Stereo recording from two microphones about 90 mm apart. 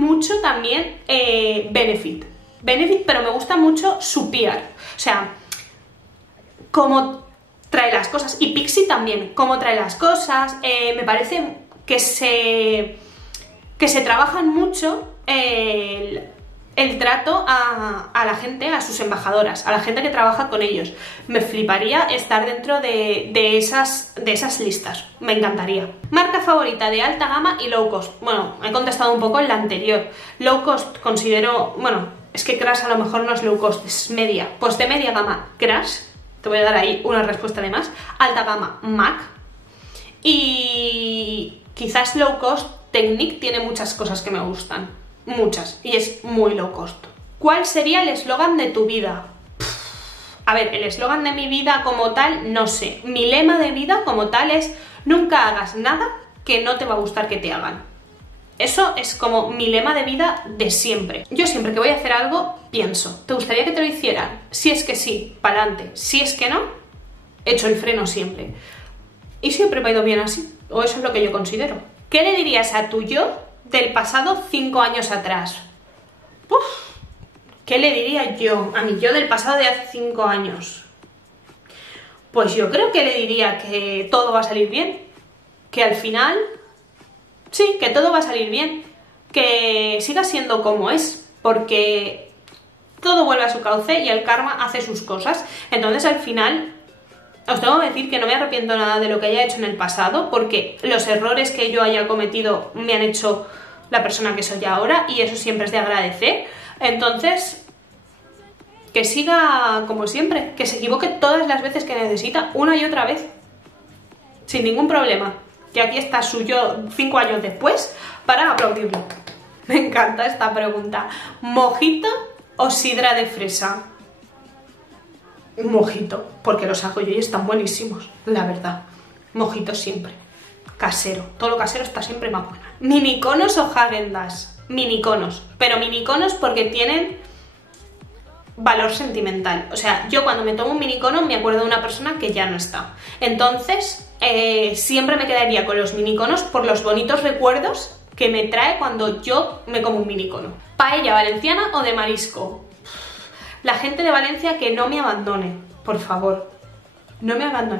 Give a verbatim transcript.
mucho también eh, Benefit. Benefit, pero me gusta mucho su P R. O sea, cómo trae las cosas. Y Pixi también, cómo trae las cosas. Eh, me parece que se, que se trabajan mucho el, el trato a, a la gente, a sus embajadoras, a la gente que trabaja con ellos. Me fliparía estar dentro de, de, esas, de esas listas, me encantaría. Marca favorita de alta gama y low cost. Bueno, he contestado un poco en la anterior. Low cost considero, bueno, es que Crash a lo mejor no es low cost, es media. Pues de media gama, Crash, te voy a dar ahí una respuesta de más. Alta gama, MAC. Y quizás low cost, Technic tiene muchas cosas que me gustan. Muchas, y es muy low cost. ¿Cuál sería el eslogan de tu vida? A ver, el eslogan de mi vida como tal, no sé. Mi lema de vida como tal es: nunca hagas nada que no te va a gustar que te hagan. Eso es como mi lema de vida de siempre. Yo siempre que voy a hacer algo, pienso, ¿te gustaría que te lo hicieran? Si es que sí, para adelante. Si es que no, echo el freno siempre. Y siempre me ha ido bien así, o eso es lo que yo considero. ¿Qué le dirías a tu yo del pasado cinco años atrás? Uf, ¿qué le diría yo a mi yo del pasado de hace cinco años? Pues yo creo que le diría que todo va a salir bien, que al final, sí, que todo va a salir bien, que siga siendo como es, porque todo vuelve a su cauce y el karma hace sus cosas. Entonces al final os tengo que decir que no me arrepiento nada de lo que haya hecho en el pasado, porque los errores que yo haya cometido me han hecho la persona que soy ahora, y eso siempre es de agradecer. Entonces, que siga como siempre, que se equivoque todas las veces que necesita, una y otra vez, sin ningún problema. Que aquí está su yo cinco años después para aplaudirlo. Me encanta esta pregunta. ¿Mojito o sidra de fresa? Mojito, porque los hago yo y están buenísimos, la verdad. Mojito siempre. Casero. Todo lo casero está siempre más bueno. ¿Miniconos o Häagen-Dazs? Miniconos. Pero miniconos porque tienen valor sentimental. O sea, yo cuando me tomo un minicono me acuerdo de una persona que ya no está. Entonces, eh, siempre me quedaría con los miniconos por los bonitos recuerdos que me trae cuando yo me como un minicono. ¿Paella valenciana o de marisco? La gente de Valencia que no me abandone, por favor. No me abandone.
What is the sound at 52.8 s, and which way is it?
A woman's voice, 5° left (ahead or behind).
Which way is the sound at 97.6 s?
10° left (ahead or behind).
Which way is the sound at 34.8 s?
15° left (ahead or behind).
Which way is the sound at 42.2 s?
5° left (ahead or behind).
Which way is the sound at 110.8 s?
20° left (ahead or behind).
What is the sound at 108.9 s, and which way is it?
A woman's voice, 5° left (ahead or behind).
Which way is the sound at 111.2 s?
5° left (ahead or behind).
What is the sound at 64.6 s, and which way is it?
A woman's voice, 5° left (ahead or behind).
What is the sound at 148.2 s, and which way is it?
A woman's voice, centre (ahead or behind).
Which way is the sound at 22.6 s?
5° left (ahead or behind).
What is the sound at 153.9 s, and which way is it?
A woman's voice, 10° left (ahead or behind).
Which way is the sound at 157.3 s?
15° left (ahead or behind).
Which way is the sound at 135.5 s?
Centre (ahead or behind).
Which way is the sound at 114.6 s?
20° left (ahead or behind).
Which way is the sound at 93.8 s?
5° left (ahead or behind).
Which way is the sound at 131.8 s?
15° left (ahead or behind).